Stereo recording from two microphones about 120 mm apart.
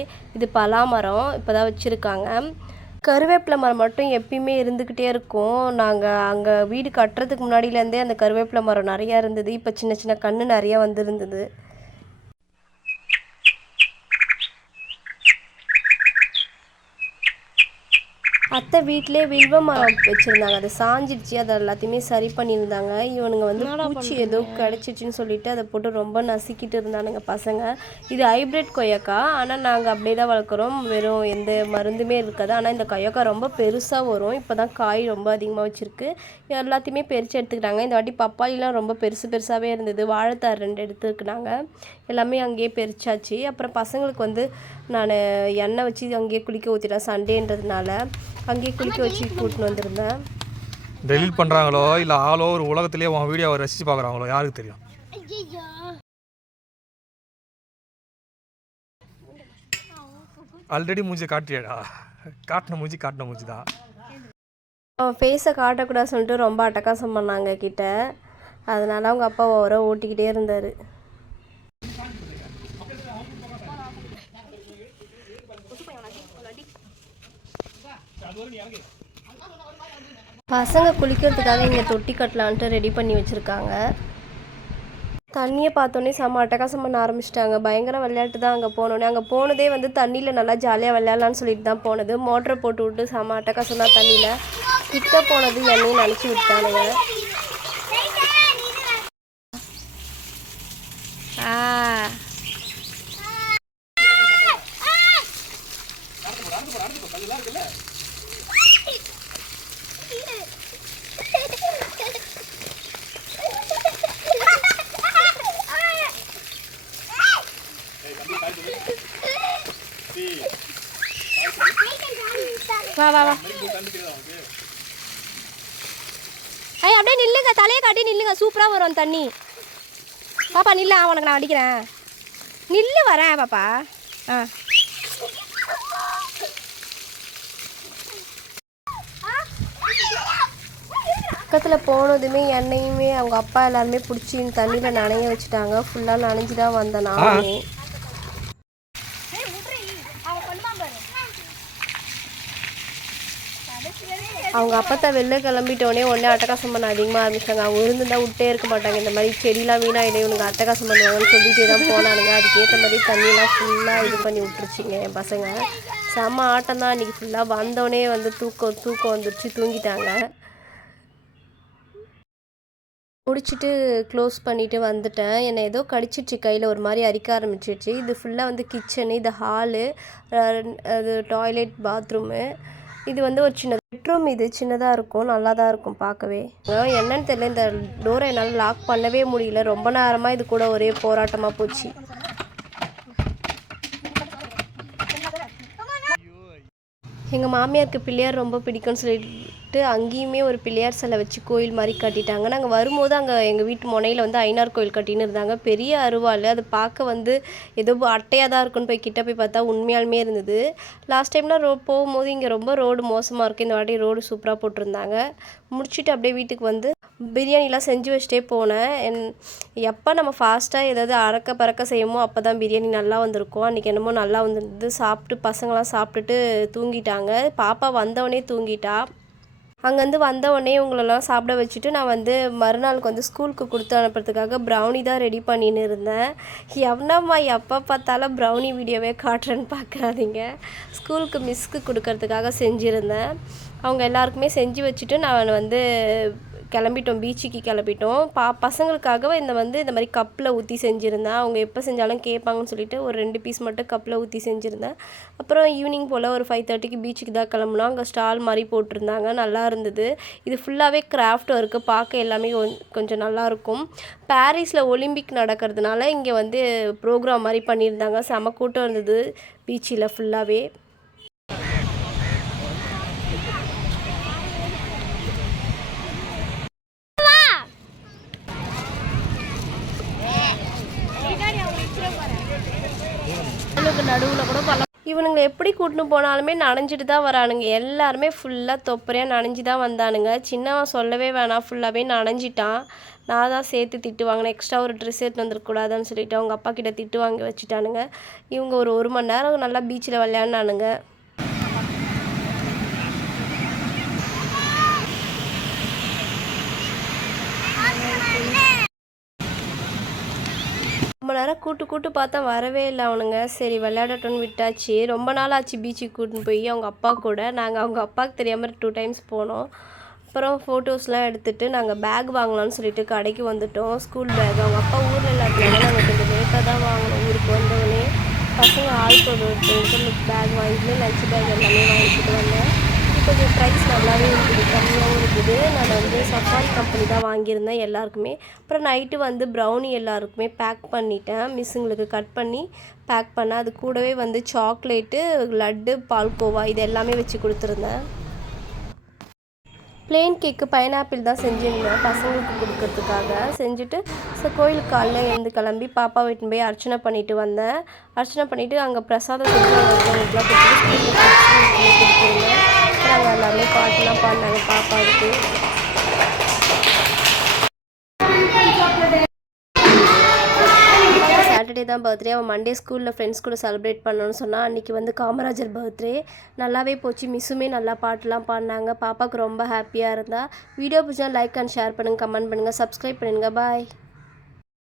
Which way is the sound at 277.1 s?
25° left (ahead or behind).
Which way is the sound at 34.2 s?
15° right (ahead or behind).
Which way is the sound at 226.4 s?
25° right (ahead or behind).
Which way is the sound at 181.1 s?
20° right (ahead or behind).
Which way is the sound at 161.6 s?
15° right (ahead or behind).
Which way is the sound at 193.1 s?
15° left (ahead or behind).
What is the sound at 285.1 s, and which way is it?
A woman's voice, 20° right (ahead or behind).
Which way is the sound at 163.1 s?
5° right (ahead or behind).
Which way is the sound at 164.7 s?
20° right (ahead or behind).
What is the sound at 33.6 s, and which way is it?
A woman's voice, 35° right (ahead or behind).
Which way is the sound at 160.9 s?
Centre (ahead or behind).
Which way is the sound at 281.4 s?
Centre (ahead or behind).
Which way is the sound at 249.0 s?
15° right (ahead or behind).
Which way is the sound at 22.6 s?
25° right (ahead or behind).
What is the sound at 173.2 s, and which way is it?
A woman's voice, 30° right (ahead or behind).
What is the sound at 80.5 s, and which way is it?
Speech, 30° right (ahead or behind).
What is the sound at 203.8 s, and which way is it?
A woman's voice, 10° right (ahead or behind).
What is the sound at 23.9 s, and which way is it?
A woman's voice, 20° right (ahead or behind).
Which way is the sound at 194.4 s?
10° left (ahead or behind).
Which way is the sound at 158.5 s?
10° right (ahead or behind).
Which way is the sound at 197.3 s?
20° right (ahead or behind).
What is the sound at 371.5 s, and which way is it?
A woman's voice, 25° right (ahead or behind).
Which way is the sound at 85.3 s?
25° right (ahead or behind).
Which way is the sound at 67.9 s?
25° right (ahead or behind).